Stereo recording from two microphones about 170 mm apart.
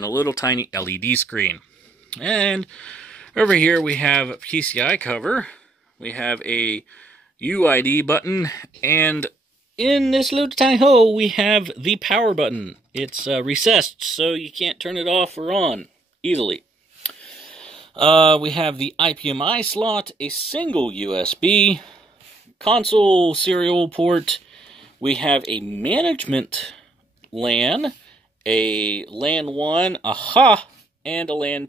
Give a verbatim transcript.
a little tiny L E D screen. And over here we have a P C I cover. We have a U I D button, and in this little tiny hole we have the power button. It's uh, recessed, so you can't turn it off or on easily. Uh, we have the I P M I slot, a single U S B, console serial port. We have a management LAN, a LAN one, aha, and a LAN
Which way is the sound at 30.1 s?
10° left (ahead or behind).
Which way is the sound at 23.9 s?
5° left (ahead or behind).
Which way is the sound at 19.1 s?
5° left (ahead or behind).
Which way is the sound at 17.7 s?
30° right (ahead or behind).